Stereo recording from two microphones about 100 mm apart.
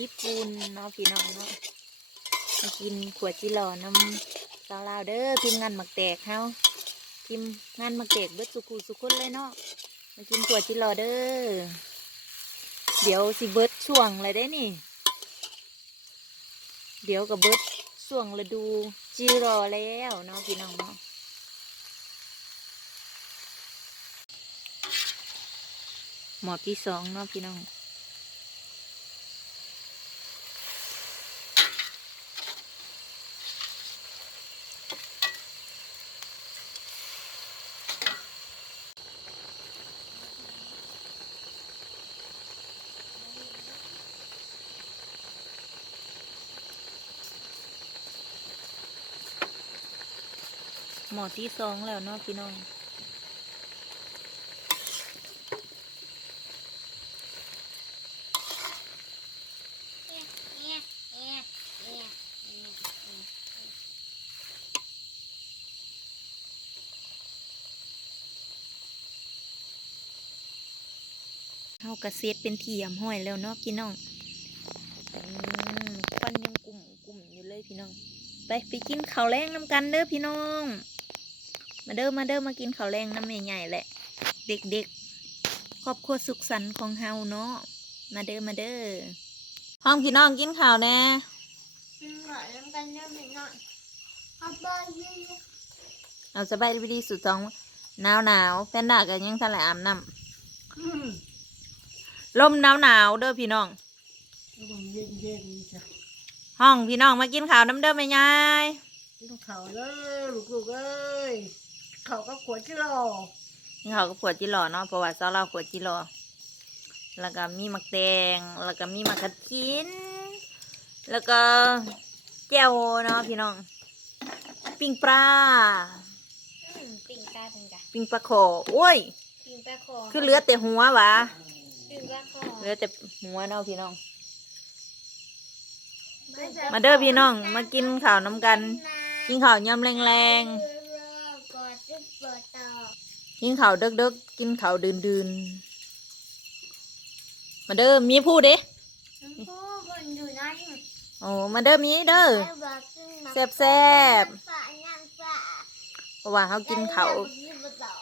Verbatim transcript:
ญี่ปุ่นเนาะพี่น้องเนาะมากินขวดจิหล่อน้ำสาวลาวเด้อทีมงานหมักแตกเฮาทีมงานหมักแตกเบิดสุกุสุกุนเลยเนาะมากินขวดจิหล่อเด้อเดี๋ยวสิเบิดช่วงเลยได้นี่เดี๋ยวกับเบิดช่วงฤดูจิหล่อแล้วเนาะพี่น้องเนาะหมอที่สองเนาะพี่น้องหมอที่สองแล้วเนาะพี่น้องเฮากระเซ็ดเป็นเทียมห้อยแล้วเนาะพี่น้องฟันยังกลุ่มกลุ่มอยู่เลยพี่น้องไปไปกินข้าวแรงน้ำกันเด้อพี่น้องมาเด้อมาเด้อมากินข้าวแรงน้ำใหญ่ๆแหละเด็กๆครอบครัวสุขสันต์ของเฮาเนาะมาเด้อมาเด้อห้องพี่น้องกินข้าวแน่กินข้าวน้ำกันเด้อพี่น้องเอาสบายดีเอาสบายดีสุดท้องหนาวหนาวแพนด้ากันยังทะเลอาบน้ำลมหนาวหนาวเด้อพี่น้องห้องพี่น้องมากินข้าวน้ำเด้อแม่ยายกินข้าวเลยลูกๆเอ้ยข้าวกับขวดจิหล่อกินข้าวกับขวดจิหล่อเนาะเพราะว่าซาลาขวดจิหล่อแล้วก็มีหมักแตงแล้วก็มีหมักกระถินแล้วก็แจ่วเนาะพี่น้องปิ้งปลาปิ้งปลาเป็นไงปิ้งปลาคอโอ้ยปิ้งปลาคอคือเหลือแต่หัววะเหลือแต่หัวเนาะพี่น้องมาเด้อพี่น้องมากินข้าวน้ำกันกินข้าวยำแรงๆกินข้าวเด็กๆกินข้าวดื่นๆมาเด้อมีพูดดิโอ้มาเด้อมีเด้อแซ่บๆเพราะว่าเขากินข้าว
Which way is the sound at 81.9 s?
5° left (ahead or behind).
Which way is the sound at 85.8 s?
10° right (ahead or behind).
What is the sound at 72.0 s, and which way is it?
Speech, centre (ahead or behind).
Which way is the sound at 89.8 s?
45° left (ahead or behind).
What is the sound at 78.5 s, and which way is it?
Speech, 15° left (ahead or behind).